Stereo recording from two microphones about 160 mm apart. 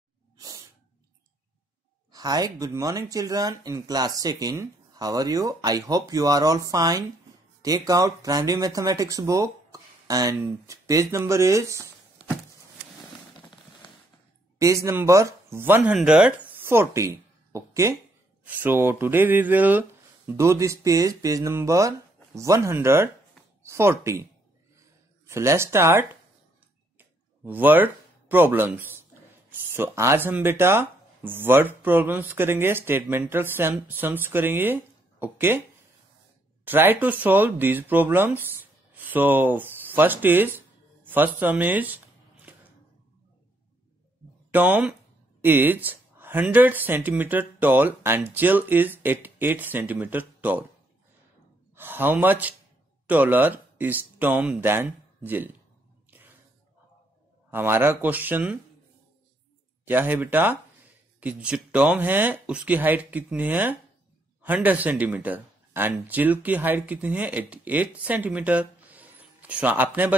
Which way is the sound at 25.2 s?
15° right (ahead or behind).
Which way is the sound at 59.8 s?
10° right (ahead or behind).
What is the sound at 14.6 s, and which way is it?
Speech, 20° right (ahead or behind).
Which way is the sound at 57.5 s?
10° right (ahead or behind).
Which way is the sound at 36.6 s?
10° right (ahead or behind).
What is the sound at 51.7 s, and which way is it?
Speech, 15° right (ahead or behind).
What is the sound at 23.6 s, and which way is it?
Speech, 15° right (ahead or behind).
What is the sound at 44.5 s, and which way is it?
Speech, 10° right (ahead or behind).